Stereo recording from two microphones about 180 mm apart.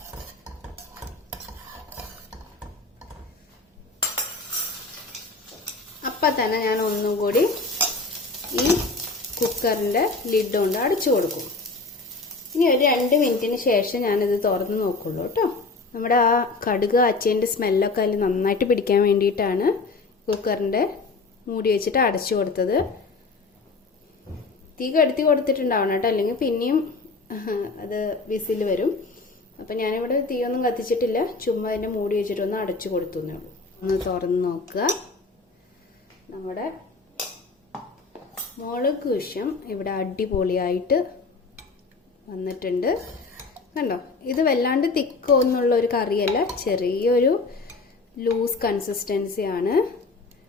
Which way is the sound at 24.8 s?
50° left (ahead or behind).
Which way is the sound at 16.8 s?
55° left (ahead or behind).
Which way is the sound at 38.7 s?
55° left (ahead or behind).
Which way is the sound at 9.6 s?
55° left (ahead or behind).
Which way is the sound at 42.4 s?
55° left (ahead or behind).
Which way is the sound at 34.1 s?
55° left (ahead or behind).